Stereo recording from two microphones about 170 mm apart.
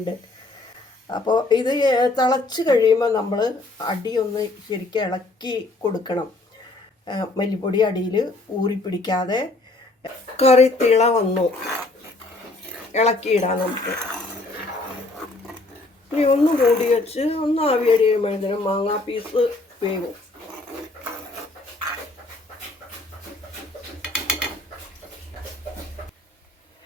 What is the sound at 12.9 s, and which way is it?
Speech, 40° left (ahead or behind).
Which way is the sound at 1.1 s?
25° left (ahead or behind).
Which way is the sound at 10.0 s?
35° left (ahead or behind).